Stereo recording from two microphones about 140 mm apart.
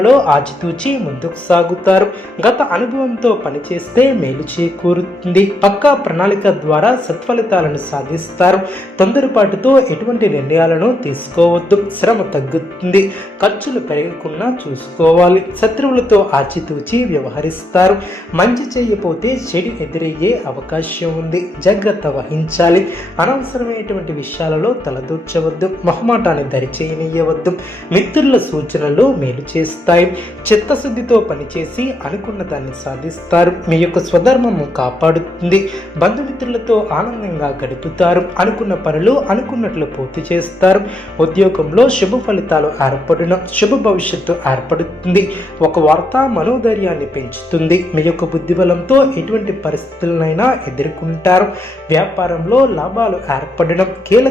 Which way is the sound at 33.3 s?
10° left (ahead or behind).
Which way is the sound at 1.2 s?
10° left (ahead or behind).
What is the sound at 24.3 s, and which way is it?
Speech, 20° left (ahead or behind).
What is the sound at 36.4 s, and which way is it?
Speech, 5° left (ahead or behind).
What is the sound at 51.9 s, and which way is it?
A man's voice, 20° left (ahead or behind).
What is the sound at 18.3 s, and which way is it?
Speech, 20° left (ahead or behind).